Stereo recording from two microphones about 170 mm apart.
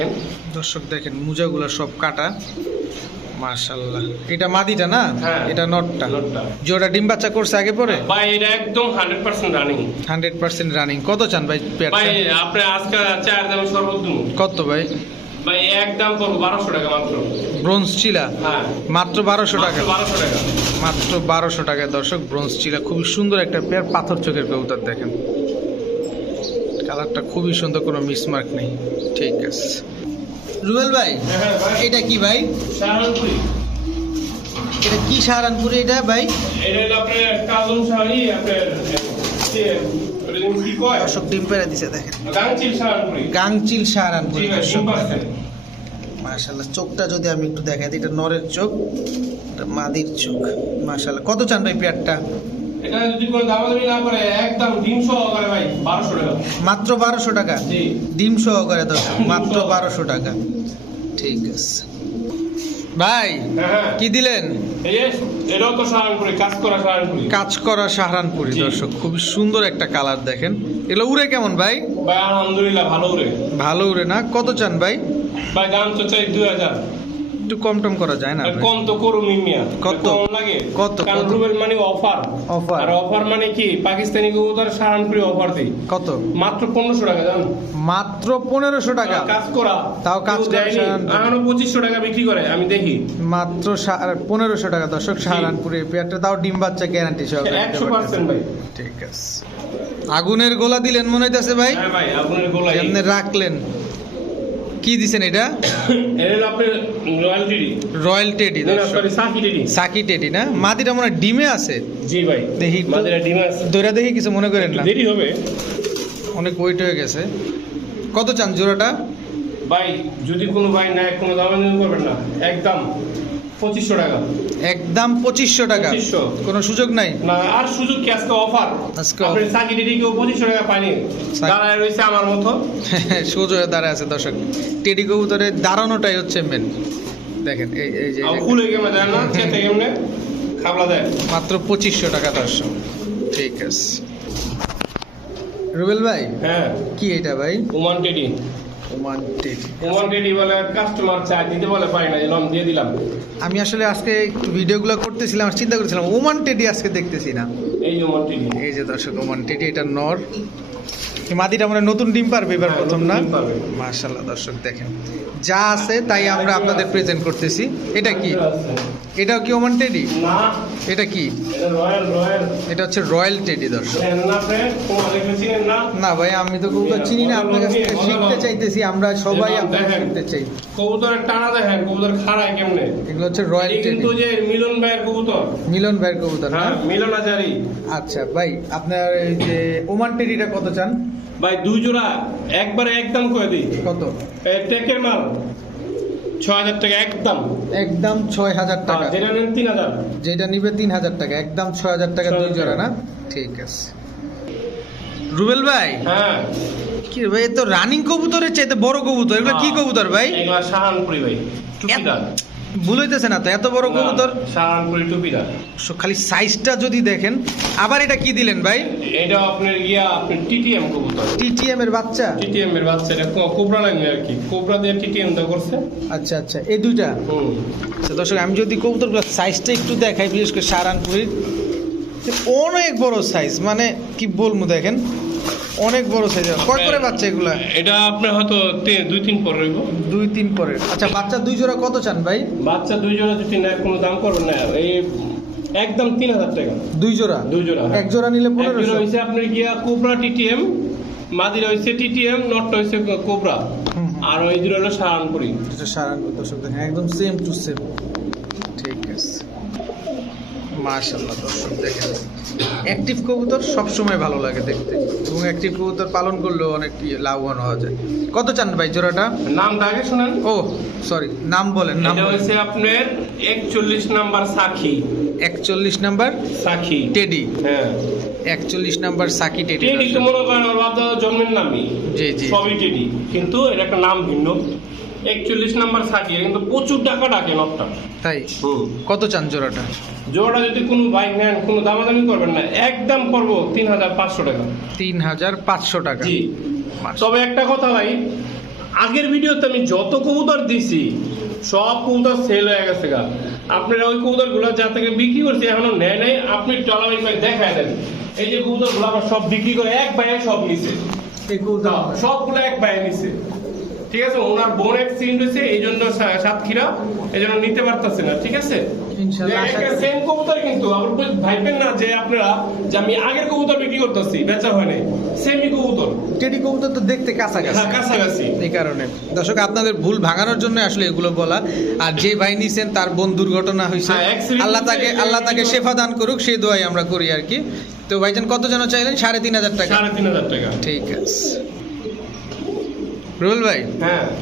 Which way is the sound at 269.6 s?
25° right (ahead or behind).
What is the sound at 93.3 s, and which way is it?
A man's voice, centre (ahead or behind).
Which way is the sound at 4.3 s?
15° right (ahead or behind).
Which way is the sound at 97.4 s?
30° right (ahead or behind).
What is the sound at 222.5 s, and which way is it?
A man's voice, 90° right.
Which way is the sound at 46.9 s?
20° right (ahead or behind).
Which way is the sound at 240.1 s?
5° left (ahead or behind).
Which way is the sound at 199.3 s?
50° left (ahead or behind).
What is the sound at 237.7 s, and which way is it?
A man's voice, 50° left (ahead or behind).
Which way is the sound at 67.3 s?
Centre (ahead or behind).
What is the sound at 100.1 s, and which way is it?
A man's voice, 5° right (ahead or behind).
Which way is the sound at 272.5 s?
35° right (ahead or behind).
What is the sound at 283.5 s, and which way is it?
A man's voice, 35° right (ahead or behind).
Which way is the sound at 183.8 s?
70° right (ahead or behind).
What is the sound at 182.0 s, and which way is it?
A man's voice, 50° right (ahead or behind).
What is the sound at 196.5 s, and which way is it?
Speech, 45° left (ahead or behind).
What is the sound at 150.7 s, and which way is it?
Speech, 45° right (ahead or behind).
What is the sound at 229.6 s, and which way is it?
A man's voice, centre (ahead or behind).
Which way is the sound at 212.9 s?
20° left (ahead or behind).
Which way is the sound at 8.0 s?
35° left (ahead or behind).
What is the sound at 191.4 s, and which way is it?
A man's voice, 45° left (ahead or behind).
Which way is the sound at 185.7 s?
20° right (ahead or behind).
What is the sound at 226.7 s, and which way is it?
Speech, 5° right (ahead or behind).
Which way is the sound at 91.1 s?
80° right.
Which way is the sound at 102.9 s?
5° right (ahead or behind).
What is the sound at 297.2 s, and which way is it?
A man's voice, 30° right (ahead or behind).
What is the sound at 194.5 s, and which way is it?
Speech, 50° left (ahead or behind).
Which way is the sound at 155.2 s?
10° left (ahead or behind).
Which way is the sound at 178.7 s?
25° right (ahead or behind).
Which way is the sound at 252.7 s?
45° left (ahead or behind).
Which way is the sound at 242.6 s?
50° left (ahead or behind).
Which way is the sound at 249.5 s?
45° left (ahead or behind).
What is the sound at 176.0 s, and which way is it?
Speech, 20° right (ahead or behind).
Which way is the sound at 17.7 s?
5° left (ahead or behind).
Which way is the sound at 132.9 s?
Centre (ahead or behind).